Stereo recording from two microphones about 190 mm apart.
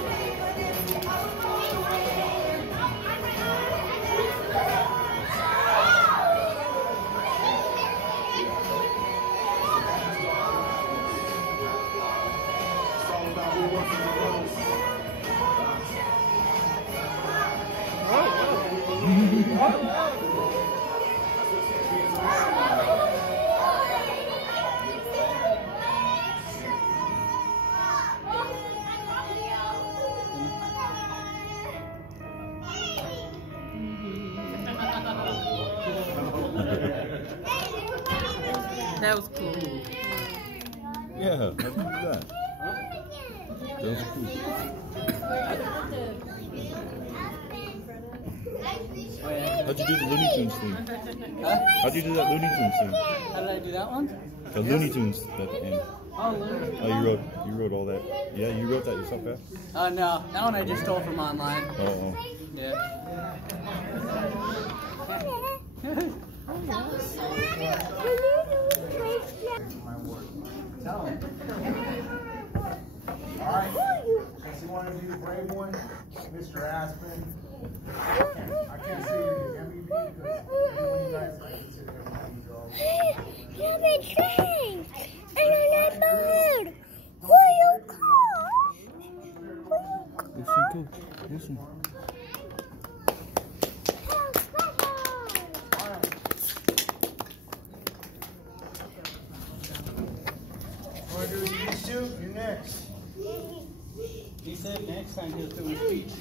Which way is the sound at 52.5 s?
35° left (ahead or behind).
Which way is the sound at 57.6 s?
60° left (ahead or behind).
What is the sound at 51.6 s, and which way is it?
Speech, 35° left (ahead or behind).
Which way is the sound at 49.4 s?
50° left (ahead or behind).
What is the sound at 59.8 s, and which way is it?
Speech, 20° left (ahead or behind).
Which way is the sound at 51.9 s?
60° left (ahead or behind).